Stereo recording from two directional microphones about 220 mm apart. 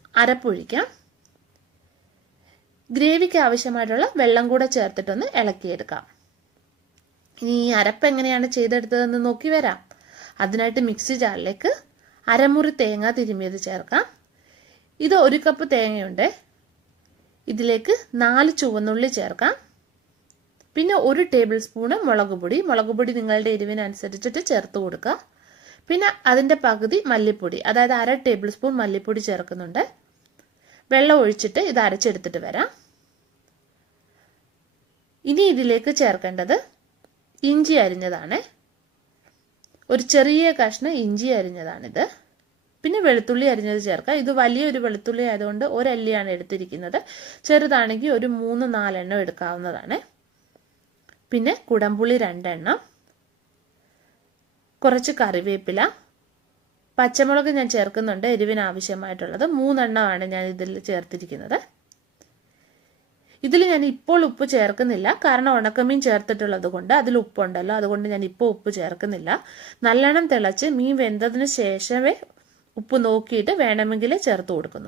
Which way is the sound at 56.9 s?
25° right (ahead or behind).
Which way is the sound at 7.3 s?
25° right (ahead or behind).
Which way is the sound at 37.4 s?
25° right (ahead or behind).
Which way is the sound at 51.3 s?
25° right (ahead or behind).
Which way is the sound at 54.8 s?
25° right (ahead or behind).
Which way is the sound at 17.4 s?
25° right (ahead or behind).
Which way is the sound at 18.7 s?
20° right (ahead or behind).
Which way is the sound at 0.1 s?
25° right (ahead or behind).